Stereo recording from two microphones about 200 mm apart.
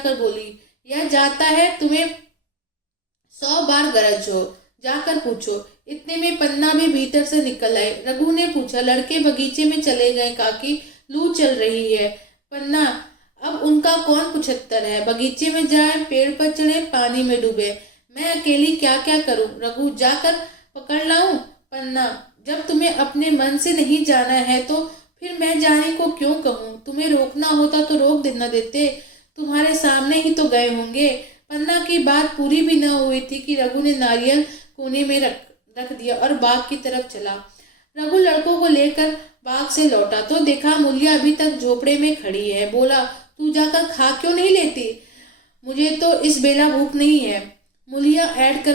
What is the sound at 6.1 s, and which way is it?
A woman's voice, 40° left (ahead or behind).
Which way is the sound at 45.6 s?
45° left (ahead or behind).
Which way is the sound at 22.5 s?
40° left (ahead or behind).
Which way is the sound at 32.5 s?
45° left (ahead or behind).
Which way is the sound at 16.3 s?
45° left (ahead or behind).